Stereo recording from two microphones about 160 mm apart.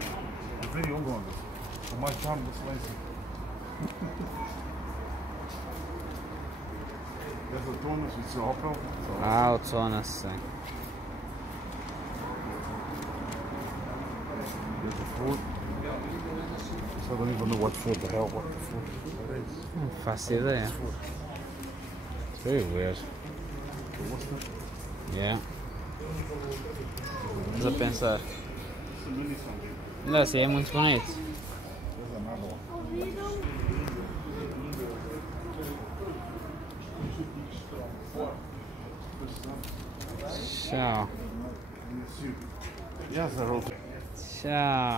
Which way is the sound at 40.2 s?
25° right (ahead or behind).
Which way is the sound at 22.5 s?
25° right (ahead or behind).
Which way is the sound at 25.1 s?
25° right (ahead or behind).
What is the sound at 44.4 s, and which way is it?
Speech, 15° right (ahead or behind).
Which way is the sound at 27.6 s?
25° right (ahead or behind).